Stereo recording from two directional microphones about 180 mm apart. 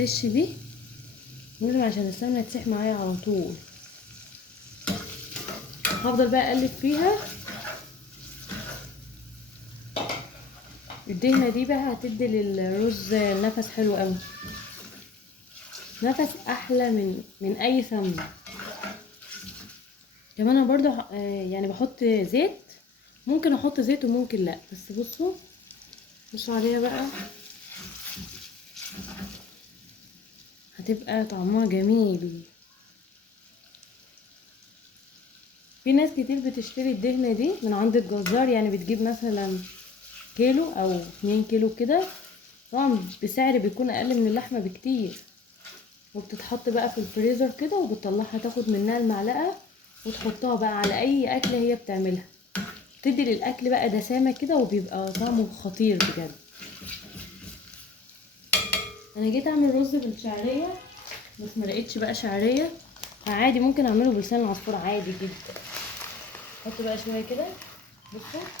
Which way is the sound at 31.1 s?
65° left (ahead or behind).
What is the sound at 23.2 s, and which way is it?
Speech, 60° left (ahead or behind).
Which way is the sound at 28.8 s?
Centre (ahead or behind).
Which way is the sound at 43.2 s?
55° left (ahead or behind).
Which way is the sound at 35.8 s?
65° left (ahead or behind).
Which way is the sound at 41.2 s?
50° left (ahead or behind).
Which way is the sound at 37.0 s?
50° left (ahead or behind).